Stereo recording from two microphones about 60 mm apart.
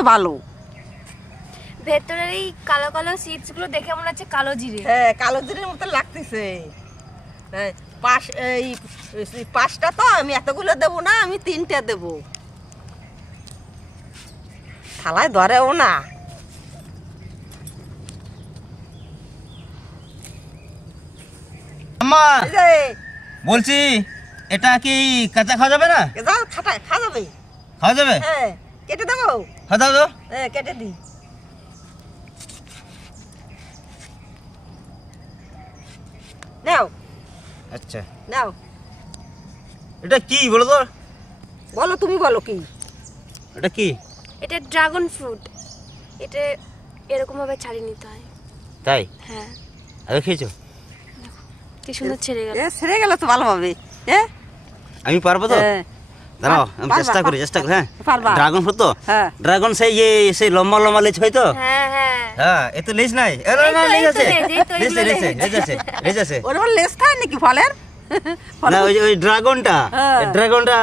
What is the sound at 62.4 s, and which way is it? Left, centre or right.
Speech, centre.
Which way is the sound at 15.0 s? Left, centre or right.
Right.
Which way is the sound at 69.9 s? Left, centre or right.
Right.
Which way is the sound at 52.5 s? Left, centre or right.
Right.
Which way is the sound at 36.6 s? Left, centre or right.
Centre.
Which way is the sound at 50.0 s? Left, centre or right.
Centre.